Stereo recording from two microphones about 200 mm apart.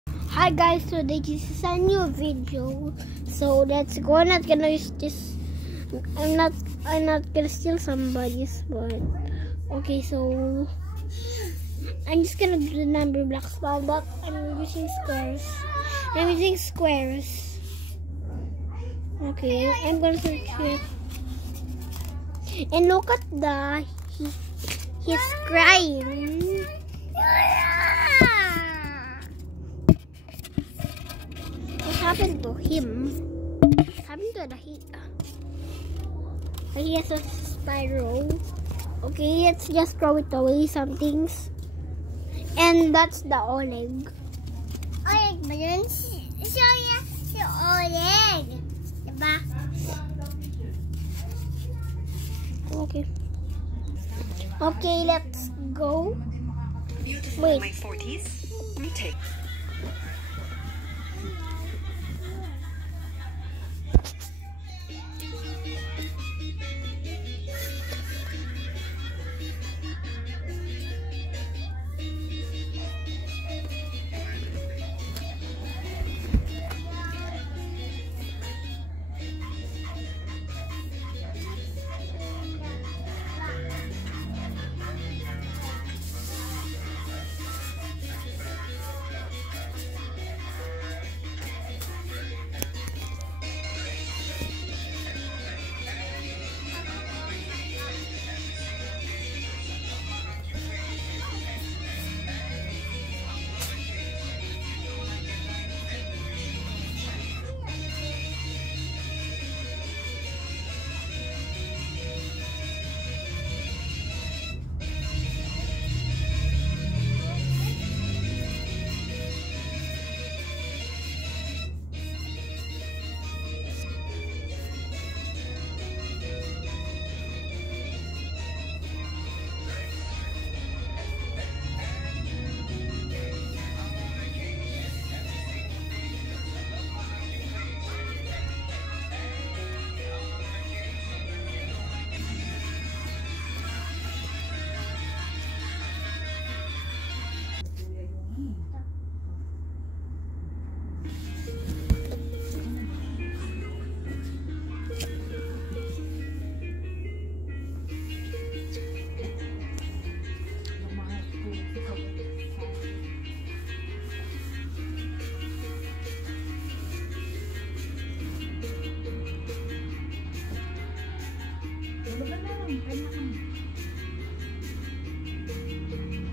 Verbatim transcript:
Hi guys, so this is a new video. So let's go. I'm not gonna use this. I'm not. I'm not gonna steal somebody's, but okay. So I'm just gonna do the number blocks, but I'm using squares. I'm using squares. Okay, I'm gonna search it. And look at the he, he's crying. What happened to him? What happened to the heat? He has a spiral. Okay, let's just throw it away, some things. And that's the Oleg. Oleg ba yun? Siya si Oleg. Diba? Okay. Okay, let's go. Beautiful in my forties. Retake.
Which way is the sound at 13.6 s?
15° right (ahead or behind).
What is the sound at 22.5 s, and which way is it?
A woman's voice, 20° right (ahead or behind).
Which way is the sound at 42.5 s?
Centre (ahead or behind).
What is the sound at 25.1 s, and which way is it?
Speech, 15° left (ahead or behind).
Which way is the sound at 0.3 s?
Centre (ahead or behind).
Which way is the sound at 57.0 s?
25° right (ahead or behind).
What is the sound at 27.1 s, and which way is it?
Baby cry, 50° left (ahead or behind).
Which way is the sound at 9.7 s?
30° right (ahead or behind).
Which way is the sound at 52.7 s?
30° right (ahead or behind).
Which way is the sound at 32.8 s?
10° left (ahead or behind).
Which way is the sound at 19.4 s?
40° right (ahead or behind).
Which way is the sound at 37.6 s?
45° right (ahead or behind).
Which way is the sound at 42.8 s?
15° right (ahead or behind).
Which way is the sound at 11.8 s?
35° right (ahead or behind).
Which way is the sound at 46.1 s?
50° left (ahead or behind).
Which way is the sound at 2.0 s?
10° right (ahead or behind).